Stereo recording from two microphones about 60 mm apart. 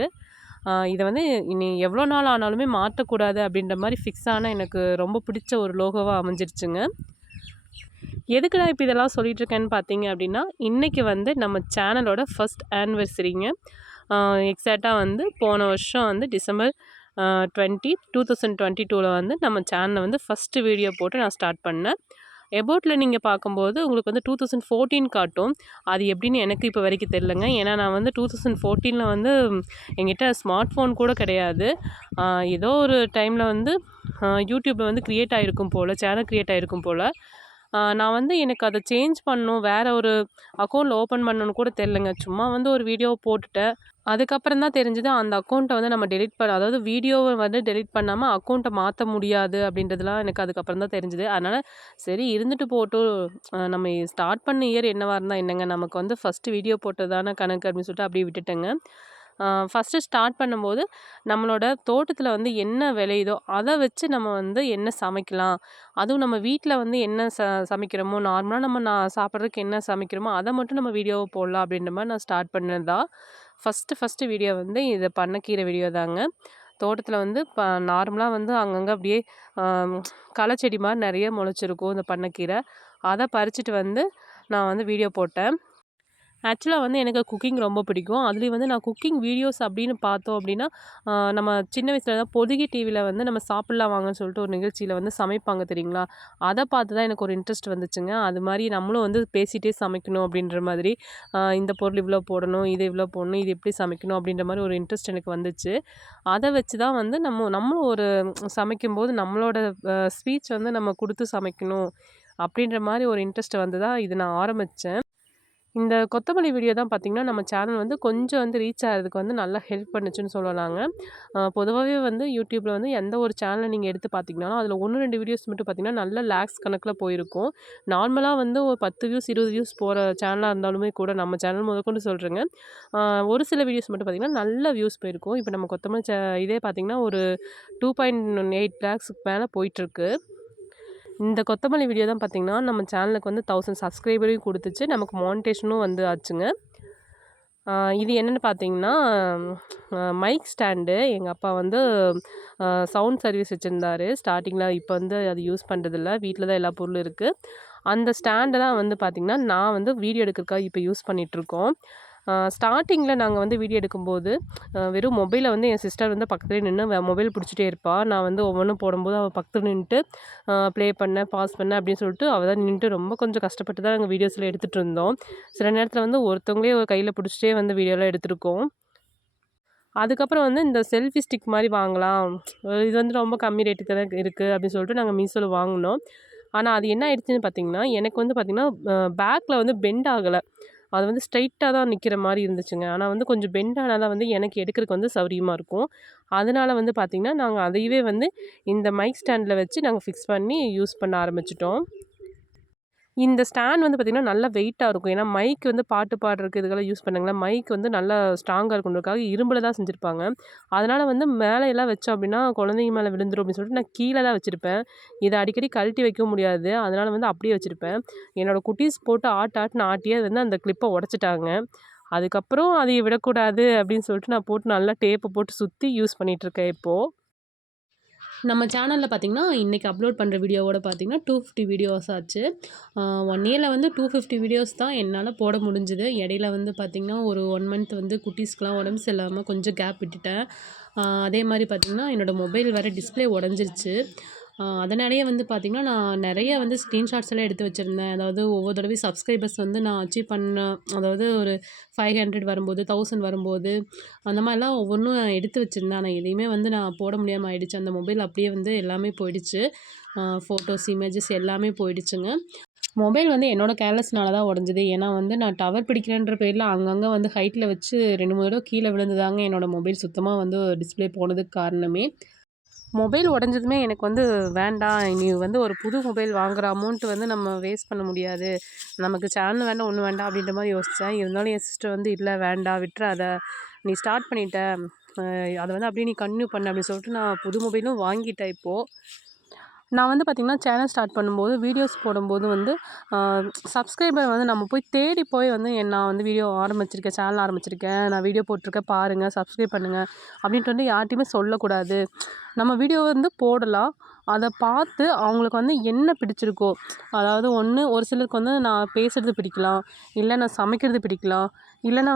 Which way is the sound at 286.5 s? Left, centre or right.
Centre.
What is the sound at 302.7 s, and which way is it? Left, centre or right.
Speech, right.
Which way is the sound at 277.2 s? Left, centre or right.
Centre.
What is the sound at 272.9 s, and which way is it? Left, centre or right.
Speech, right.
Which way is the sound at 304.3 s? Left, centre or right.
Right.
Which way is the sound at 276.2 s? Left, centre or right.
Right.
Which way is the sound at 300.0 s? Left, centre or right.
Right.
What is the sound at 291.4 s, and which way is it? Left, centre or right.
Speech, right.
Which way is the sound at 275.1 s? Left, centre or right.
Right.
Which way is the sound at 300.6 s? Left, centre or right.
Right.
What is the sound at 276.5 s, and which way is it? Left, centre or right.
Speech, right.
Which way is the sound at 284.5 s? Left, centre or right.
Centre.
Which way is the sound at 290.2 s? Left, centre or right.
Right.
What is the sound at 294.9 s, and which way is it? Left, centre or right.
Speech, right.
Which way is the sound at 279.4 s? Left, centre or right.
Right.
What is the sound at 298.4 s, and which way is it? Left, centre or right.
Speech, right.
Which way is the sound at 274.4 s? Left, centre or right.
Right.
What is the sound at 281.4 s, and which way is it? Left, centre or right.
Speech, left.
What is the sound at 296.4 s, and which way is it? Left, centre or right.
Speech, right.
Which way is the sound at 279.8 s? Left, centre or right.
Right.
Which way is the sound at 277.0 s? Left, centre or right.
Centre.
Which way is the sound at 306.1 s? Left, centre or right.
Right.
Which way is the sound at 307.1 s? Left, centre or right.
Right.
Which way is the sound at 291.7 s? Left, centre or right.
Right.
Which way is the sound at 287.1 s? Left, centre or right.
Right.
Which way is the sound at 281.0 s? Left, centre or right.
Centre.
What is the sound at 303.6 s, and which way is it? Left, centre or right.
Speech, right.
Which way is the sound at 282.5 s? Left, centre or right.
Centre.